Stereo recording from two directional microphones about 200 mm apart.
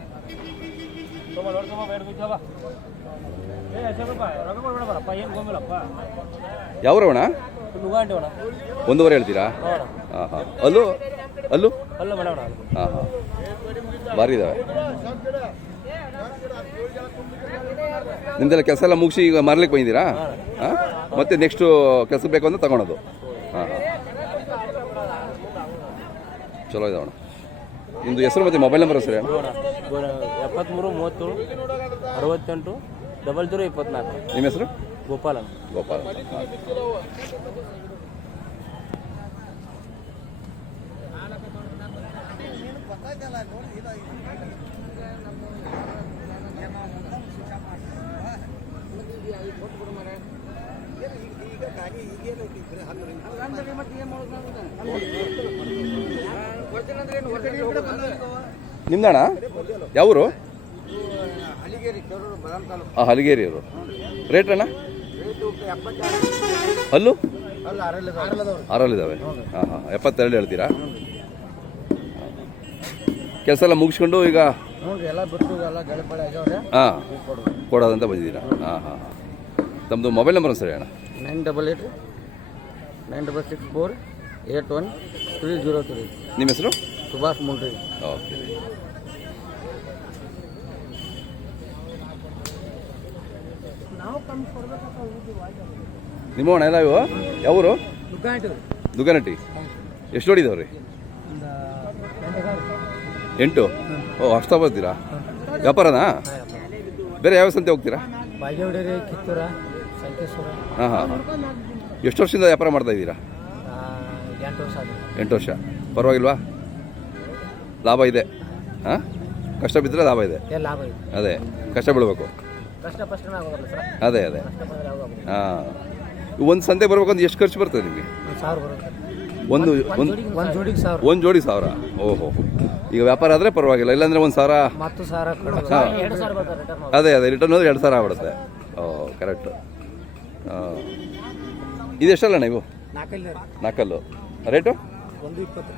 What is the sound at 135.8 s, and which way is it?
A man's voice, 15° left (ahead or behind).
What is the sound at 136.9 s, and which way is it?
Speech, centre (ahead or behind).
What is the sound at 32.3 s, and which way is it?
A man's voice, 5° right (ahead or behind).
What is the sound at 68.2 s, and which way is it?
Speech, 25° left (ahead or behind).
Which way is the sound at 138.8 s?
Centre (ahead or behind).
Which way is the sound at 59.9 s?
5° left (ahead or behind).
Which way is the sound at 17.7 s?
10° left (ahead or behind).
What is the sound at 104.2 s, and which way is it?
Speech, 5° right (ahead or behind).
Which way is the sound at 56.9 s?
45° left (ahead or behind).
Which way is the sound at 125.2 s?
Centre (ahead or behind).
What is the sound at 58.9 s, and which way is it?
Speech, 15° left (ahead or behind).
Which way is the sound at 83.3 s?
5° right (ahead or behind).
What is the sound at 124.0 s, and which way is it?
Speech, centre (ahead or behind).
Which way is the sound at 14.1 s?
5° right (ahead or behind).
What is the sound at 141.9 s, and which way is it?
Speech, centre (ahead or behind).